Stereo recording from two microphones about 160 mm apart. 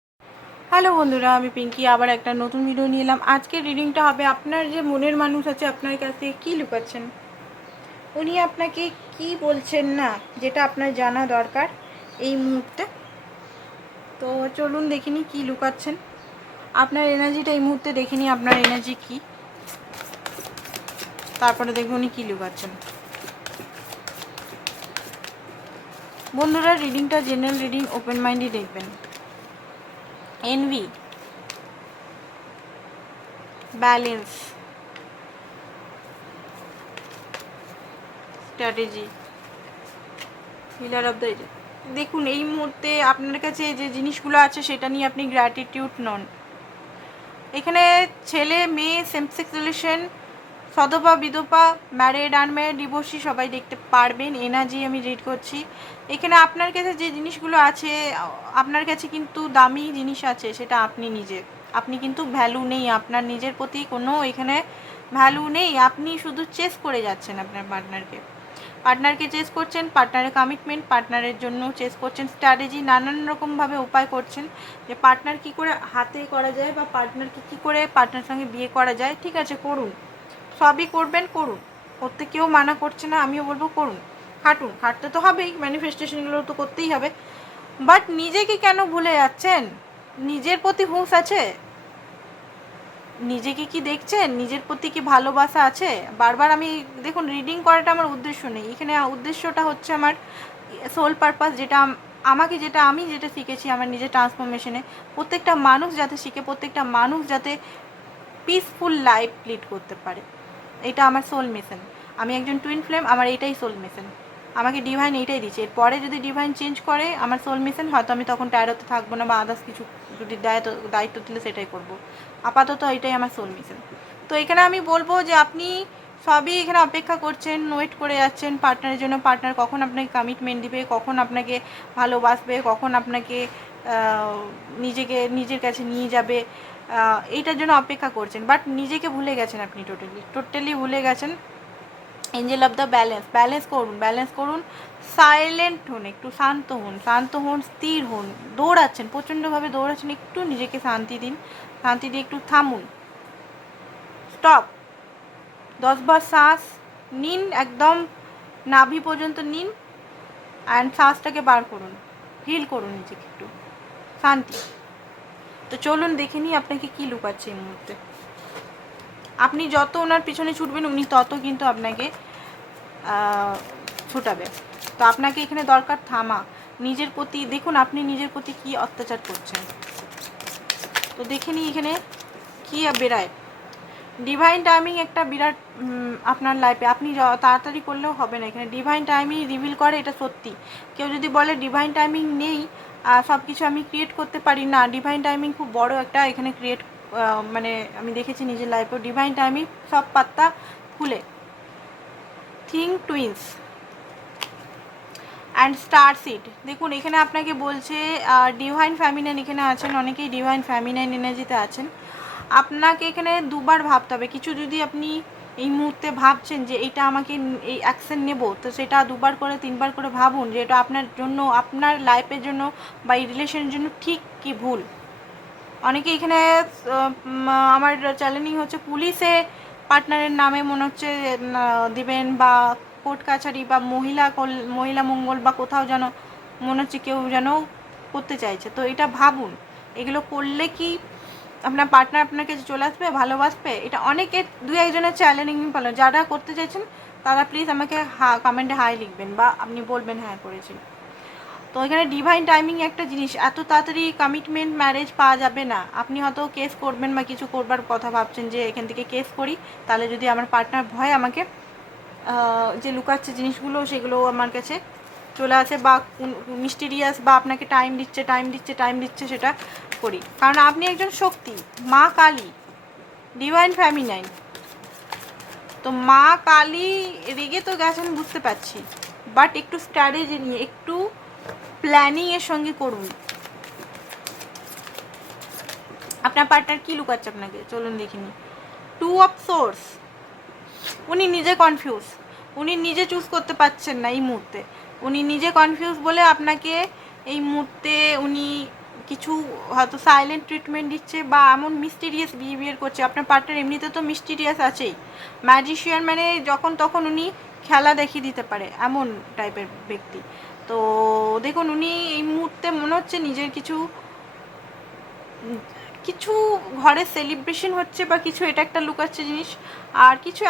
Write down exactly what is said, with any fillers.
Hello বন্ধুরা, আমি পিঙ্কি আবার একটা নতুন ভিডিও নিয়ে এলাম। আজকের রিডিংটা হবে আপনার যে মনের মানুষ আছে আপনার কাছে কি লুকাচ্ছেন, উনি আপনাকে কি বলছেন না, যেটা আপনার জানা দরকার এই মুহূর্তে। তো চলুন দেখিনি কি লুকাচ্ছেন আপনার এনার্জিটা এই মুহূর্তে, দেখিনি আপনার এনার্জি কি, তারপরে দেখব উনি কী লুকাচ্ছেন। বন্ধুরা, রিডিংটা জেনারেল রিডিং, ওপেন মাইন্ডে দেখবেন। NV, balance, strategy, Hilaire of the age. দেখুন এই মুহূর্তে আপনার কাছে যে জিনিসগুলো আছে সেটা নিয়ে আপনি গ্র্যাটিটিউড নন। এখানে ছেলে মেয়ে, সেম সেক্স রিলেশন, সদপা বিধবা, ম্যারিড আনম্যারিড, ডিভোর্সি সবাই দেখতে পারবেন। এনার্জি আমি রিড করছি। এখানে আপনার কাছে যে জিনিসগুলো আছে, আপনার কাছে কিন্তু দামি জিনিস আছে, সেটা আপনি নিজে, আপনি কিন্তু ভ্যালু নেই, আপনার নিজের প্রতি কোনো এখানে ভ্যালু নেই। আপনি শুধু চেস করে যাচ্ছেন আপনার পার্টনারকে, পার্টনারকে চেস করছেন, পার্টনারের কমিটমেন্ট, পার্টনারের জন্য চেস করছেন, স্ট্র্যাটেজি নানান রকমভাবে উপায় করছেন যে পার্টনার কী করে হাতে করা যায় বা পার্টনারকে কী করে পার্টনার সঙ্গে বিয়ে করা যায়। ঠিক আছে, করুন, সবই করবেন, করুন, করতে কেউ মানা করছে না, আমিও বলবো করুন, খাটুন, খাটতে তো হবেই, ম্যানিফেস্টেশনগুলো তো করতেই হবে। বাট নিজেকে কেন ভুলে যাচ্ছেন? নিজের প্রতি হুঁশ আছে? নিজেকে কি দেখছেন? নিজের প্রতি কি ভালোবাসা আছে? বারবার আমি দেখুন রিডিং করাটা আমার উদ্দেশ্য নেই, এখানে উদ্দেশ্যটা হচ্ছে আমার সোল পারপাস, যেটা আমাকে যেটা আমি যেটা শিখেছি আমার নিজের ট্রান্সফরমেশনে, প্রত্যেকটা মানুষ যাতে শিখে, প্রত্যেকটা মানুষ যাতে পিসফুল লাইফ লিড করতে পারে, এটা আমার সোল মিশন। আমি একজন টুইন ফ্লেম, আমার এটাই সোল মিশন, আমাকে ডিভাইন এইটাই দিচ্ছে। এরপরে যদি ডিভাইন চেঞ্জ করে আমার সোল মিশন, হয়তো আমি তখন ট্যারোতে থাকবো না বা আদার্স কিছু যদি দায়িত্ব দায়িত্ব দিলে সেটাই করব। আপাতত এটাই আমার সোল মিশন। তো এখানে আমি বলবো যে আপনি সবই এখানে অপেক্ষা করছেন, ওয়েট করে যাচ্ছেন পার্টনারের জন্য। পার্টনার কখন আপনাকে কমিটমেন্ট দিবে, কখন আপনাকে ভালোবাসবে, কখন আপনাকে নিজেকে নিজের কাছে নিয়ে যাবে, এইটার জন্য অপেক্ষা করছেন। বাট নিজেকে ভুলে গেছেন আপনি, টোটালি টোটালি ভুলে গেছেন। Angel of the balance, balance করুন, ব্যালেন্স করুন, সাইলেন্ট হন, একটু শান্ত হন, শান্ত হন, স্থির হন। দৌড়াচ্ছেন, প্রচণ্ডভাবে দৌড়াচ্ছেন, একটু নিজেকে শান্তি দিন, শান্তি দিয়ে একটু থামুন, স্টপ। দশবার শ্বাস নিন, একদম নাভি পর্যন্ত নিন, অ্যান্ড শ্বাসটাকে বার করুন, হিল করুন নিজেকে, একটু শান্তি। তো চলুন দেখে নিই আপনাকে কী লুকাচ্ছে এই মুহূর্তে। আপনি যত ওনার পিছনে ছুটবেন উনি তত কিন্তু আপনাকে ছুটাবে। তো আপনাকে এখানে দরকার থামা, নিজের প্রতি দেখুন আপনি নিজের প্রতি কি অত্যাচার করছেন। তো দেখে নিই এখানে কী বেরায়। ডিভাইন টাইমিং একটা বিরাট আপনার লাইফে, আপনি তাড়াতাড়ি করলেও হবে না। এখানে ডিভাইন টাইমিং রিভিল করে, এটা সত্যি। কেউ যদি বলে ডিভাইন টাইমিং নেই, সব কিছু আমি ক্রিয়েট করতে পারি না, ডিভাইন টাইমিং খুব বড় একটা এখানে ক্রিয়েট, মানে আমি দেখেছি নিজের লাইফেও ডিভাইন টাইমিং সব পাত্তা খুলে। Think twins and star seed, দেখুন এখানে আপনাকে বলছে ডিভাইন ফ্যামিনাইন এখানে আছেন, অনেকেই ডিভাইন ফ্যামিনাইন এনার্জিতে আছেন। আপনাকে এখানে দুবার ভাবতে হবে। কিছু যদি আপনি এই মুহূর্তে ভাবছেন যে এইটা আমাকে এই অ্যাকশন নেব, তো সেটা দুবার করে তিনবার করে ভাবুন যে এটা আপনার জন্য, আপনার লাইফের জন্য বা এই রিলেশনের জন্য ঠিক কি ভুল। অনেকে এখানে আমার চ্যালেঞ্জিং হচ্ছে পুলিশে পার্টনারের নামে মনে হচ্ছে দিবেন, বা কোর্ট কাছারি বা মহিলা মহিলা মঙ্গল বা কোথাও যেন মনে হচ্ছে কেউ যেন করতে চাইছে। তো এটা ভাবুন, এগুলো করলে কি আপনার পার্টনার আপনার কাছে চলে আসবে, ভালোবাসবে? এটা অনেকে দুই একজনের চ্যালেঞ্জিং বলো। যারা করতে চাইছেন তারা প্লিজ আমাকে হা কমেন্টে হাই লিখবেন বা আপনি বলবেন হ্যাঁ করেছি। তো এখানে ডিভাইন টাইমিং একটা জিনিস, এত তাড়াতাড়ি কমিটমেন্ট ম্যারেজ পাওয়া যাবে না। আপনি হয়তো কেস করবেন বা কিছু করবার কথা ভাবছেন যে এখান থেকে কেস করি, তাহলে যদি আমার পার্টনার ভয় আমাকে যে লুকাচ্ছে জিনিসগুলো সেগুলো আমার কাছে চলে আসে, বা মিস্টিরিয়াস বা আপনাকে টাইম দিচ্ছে টাইম দিচ্ছে টাইম দিচ্ছে সেটা করি। কারণ আপনি একজন শক্তি, মা কালী, ডিভাইন ফ্যামিনাইন। তো মা কালী রেগে তো গেছেন বুঝতে পারছি, বাট একটু স্ট্র্যাটেজি নিয়ে, একটু প্ল্যানিংয়ের সঙ্গে করুন। আপনার পার্টনার কী লুকাচ্ছে আপনাকে, চলুন দেখিনি। টু অফ সোর্স, উনি নিজে কনফিউজ, উনি নিজে চুজ করতে পারছেন না এই মুহূর্তে, উনি নিজে কনফিউজ বলে আপনাকে এই মুহূর্তে উনি কিছু হয়তো সাইলেন্ট ট্রিটমেন্ট দিচ্ছে বা এমন মিস্টিরিয়াস বিহেভিয়ার করছে। আপনার পার্টনার এমনিতে তো মিস্টিরিয়াস আছেই, ম্যাজিশিয়ান মানে যখন তখন উনি খেলা দেখিয়ে দিতে পারে এমন টাইপের ব্যক্তি। তো দেখুন উনি এই মুহূর্তে মনে হচ্ছে নিজের কিছু কিছু ঘরে সেলিব্রেশন হচ্ছে বা কিছু, এটা একটা লুকাচ্ছে জিনিস। আর কিছু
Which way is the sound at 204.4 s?
5° left (ahead or behind).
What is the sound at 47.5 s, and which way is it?
A woman's voice, centre (ahead or behind).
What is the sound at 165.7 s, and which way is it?
Speech, centre (ahead or behind).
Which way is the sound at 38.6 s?
Centre (ahead or behind).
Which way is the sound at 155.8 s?
10° left (ahead or behind).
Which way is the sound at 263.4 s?
10° left (ahead or behind).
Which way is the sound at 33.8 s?
Centre (ahead or behind).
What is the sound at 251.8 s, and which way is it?
A woman's voice, 5° right (ahead or behind).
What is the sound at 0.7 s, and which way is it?
A woman's voice, 15° right (ahead or behind).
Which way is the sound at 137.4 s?
Centre (ahead or behind).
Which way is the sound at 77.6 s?
10° left (ahead or behind).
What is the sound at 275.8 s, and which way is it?
A woman's voice, 5° left (ahead or behind).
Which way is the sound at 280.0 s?
10° right (ahead or behind).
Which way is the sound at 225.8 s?
Centre (ahead or behind).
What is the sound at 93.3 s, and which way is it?
A woman's voice, centre (ahead or behind).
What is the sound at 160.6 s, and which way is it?
A woman's voice, 5° left (ahead or behind).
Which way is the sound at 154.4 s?
5° left (ahead or behind).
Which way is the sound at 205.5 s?
Centre (ahead or behind).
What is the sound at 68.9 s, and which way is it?
A woman's voice, centre (ahead or behind).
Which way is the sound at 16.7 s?
20° right (ahead or behind).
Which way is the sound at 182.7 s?
5° left (ahead or behind).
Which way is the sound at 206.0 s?
Centre (ahead or behind).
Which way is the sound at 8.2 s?
5° right (ahead or behind).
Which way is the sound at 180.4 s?
5° right (ahead or behind).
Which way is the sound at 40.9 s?
15° left (ahead or behind).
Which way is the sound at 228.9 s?
5° left (ahead or behind).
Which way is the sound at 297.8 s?
Centre (ahead or behind).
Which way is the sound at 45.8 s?
Centre (ahead or behind).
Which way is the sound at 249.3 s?
15° right (ahead or behind).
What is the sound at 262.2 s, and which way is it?
A woman's voice, 20° right (ahead or behind).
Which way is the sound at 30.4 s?
5° left (ahead or behind).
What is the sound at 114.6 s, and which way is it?
A woman's voice, centre (ahead or behind).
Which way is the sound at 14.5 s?
15° right (ahead or behind).